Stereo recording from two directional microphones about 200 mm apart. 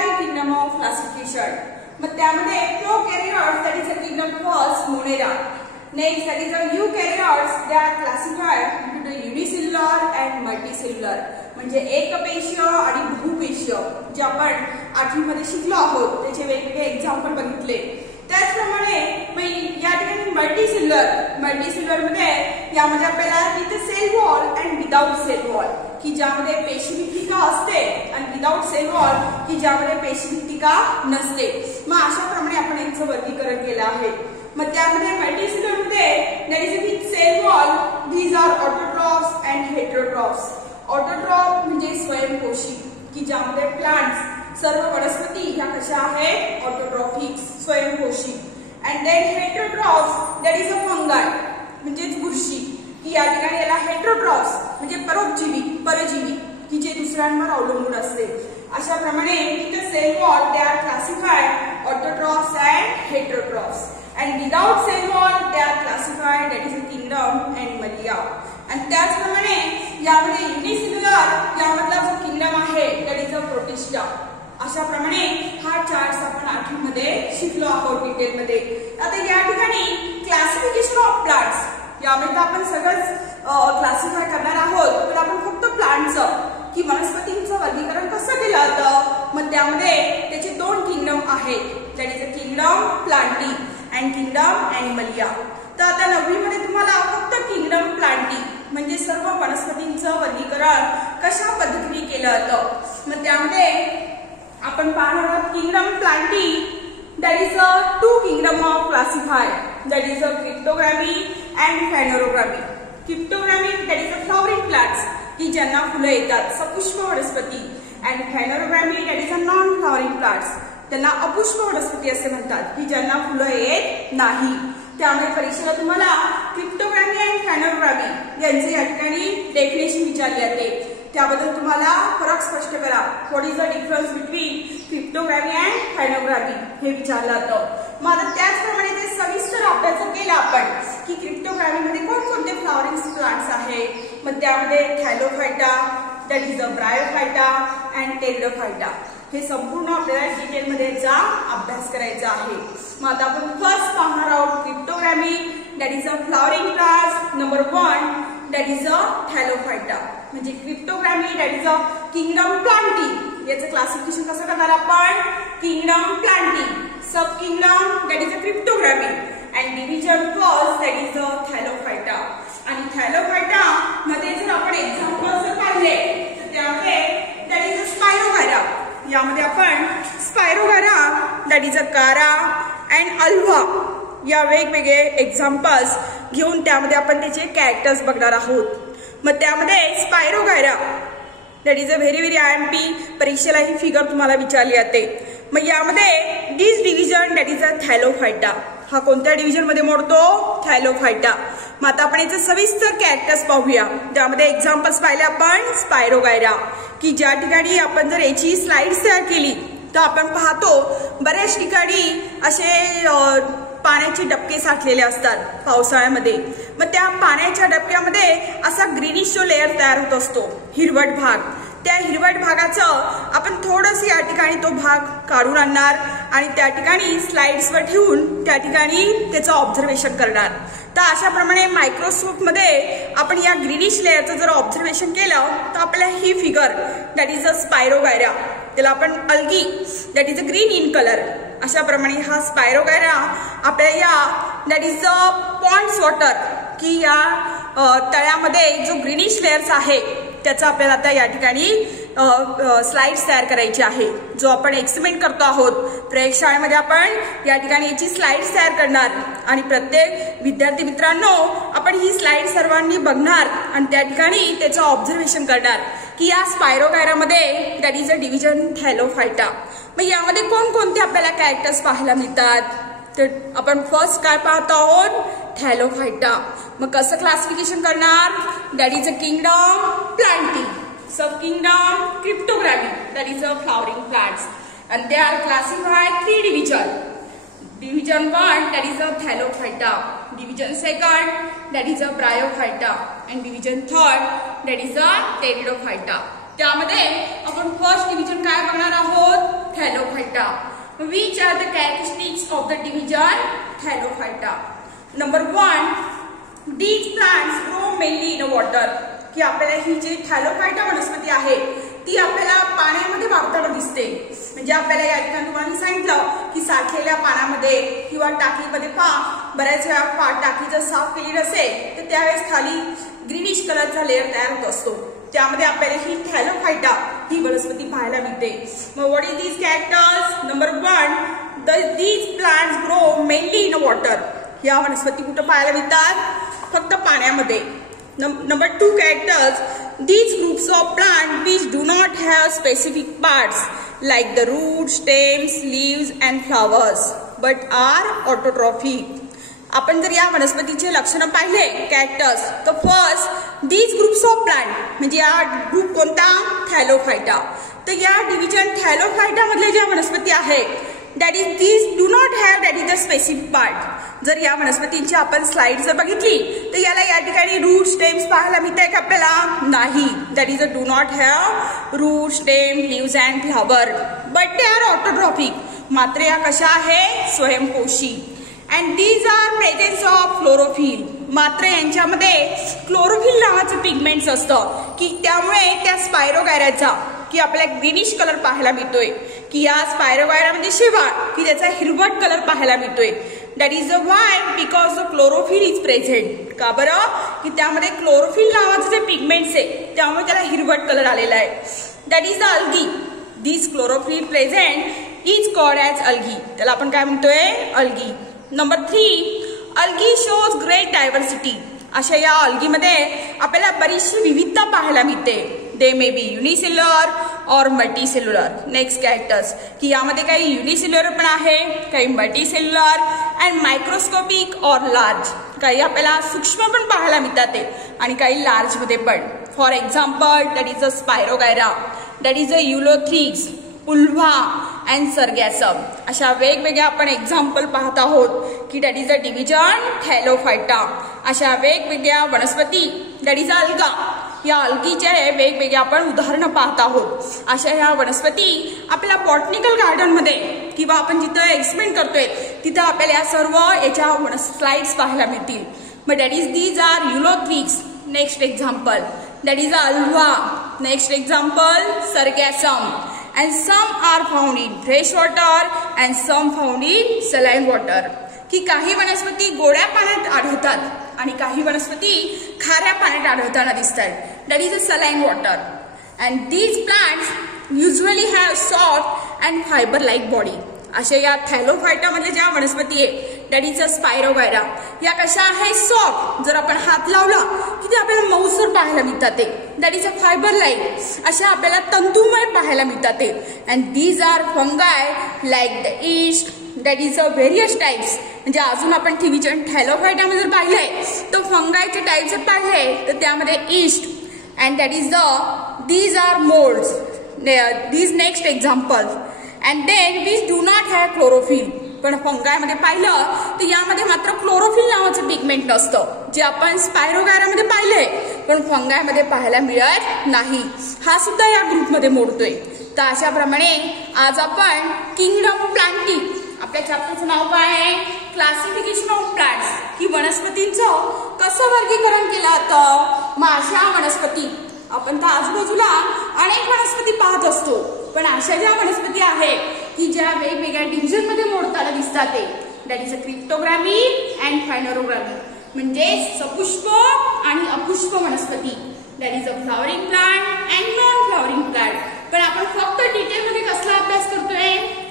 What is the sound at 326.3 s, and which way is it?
A woman's voice, 40° right (ahead or behind).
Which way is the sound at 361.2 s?
45° right (ahead or behind).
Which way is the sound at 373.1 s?
50° right (ahead or behind).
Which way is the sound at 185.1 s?
60° right (ahead or behind).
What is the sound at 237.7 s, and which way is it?
A woman's voice, 60° right (ahead or behind).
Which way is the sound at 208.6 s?
60° right (ahead or behind).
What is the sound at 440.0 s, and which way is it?
A woman's voice, 55° right (ahead or behind).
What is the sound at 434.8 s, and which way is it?
A woman's voice, 60° right (ahead or behind).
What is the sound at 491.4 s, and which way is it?
A woman's voice, 60° right (ahead or behind).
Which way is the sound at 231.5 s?
55° right (ahead or behind).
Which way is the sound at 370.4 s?
55° right (ahead or behind).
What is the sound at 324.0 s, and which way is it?
Music, 45° right (ahead or behind).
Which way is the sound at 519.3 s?
65° right (ahead or behind).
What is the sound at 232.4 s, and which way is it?
A woman's voice, 60° right (ahead or behind).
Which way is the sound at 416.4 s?
55° right (ahead or behind).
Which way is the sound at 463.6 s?
55° right (ahead or behind).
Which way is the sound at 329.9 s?
35° right (ahead or behind).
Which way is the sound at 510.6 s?
60° right (ahead or behind).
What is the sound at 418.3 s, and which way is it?
A woman's voice, 65° right (ahead or behind).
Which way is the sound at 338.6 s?
65° right (ahead or behind).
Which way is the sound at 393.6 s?
50° right (ahead or behind).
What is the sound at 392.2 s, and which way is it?
A woman's voice, 50° right (ahead or behind).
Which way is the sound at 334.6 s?
45° right (ahead or behind).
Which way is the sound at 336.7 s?
45° right (ahead or behind).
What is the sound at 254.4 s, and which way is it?
A woman's voice, 60° right (ahead or behind).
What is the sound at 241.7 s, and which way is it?
A woman's voice, 55° right (ahead or behind).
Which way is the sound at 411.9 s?
60° right (ahead or behind).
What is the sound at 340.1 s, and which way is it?
Music, 45° right (ahead or behind).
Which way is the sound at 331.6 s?
35° right (ahead or behind).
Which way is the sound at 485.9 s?
65° right (ahead or behind).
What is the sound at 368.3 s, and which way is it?
A woman's voice, 55° right (ahead or behind).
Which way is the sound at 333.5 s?
40° right (ahead or behind).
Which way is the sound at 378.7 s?
50° right (ahead or behind).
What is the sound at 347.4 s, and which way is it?
A woman's voice, 55° right (ahead or behind).